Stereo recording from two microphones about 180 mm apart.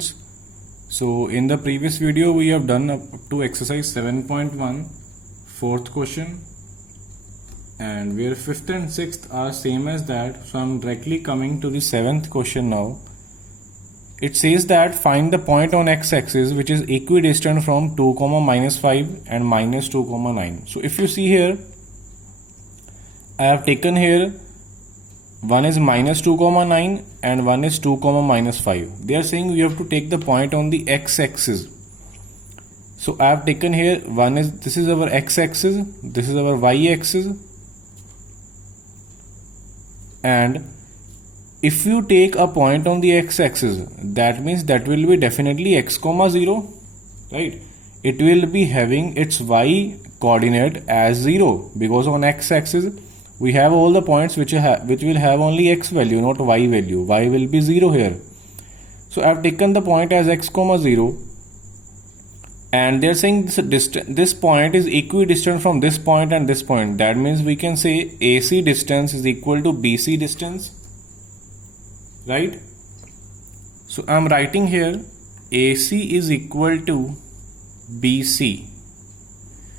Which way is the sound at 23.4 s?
40° right (ahead or behind).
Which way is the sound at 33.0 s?
45° right (ahead or behind).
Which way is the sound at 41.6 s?
45° right (ahead or behind).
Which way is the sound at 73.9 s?
55° right (ahead or behind).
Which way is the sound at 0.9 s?
50° right (ahead or behind).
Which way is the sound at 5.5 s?
65° right (ahead or behind).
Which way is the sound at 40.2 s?
45° right (ahead or behind).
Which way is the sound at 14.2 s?
45° right (ahead or behind).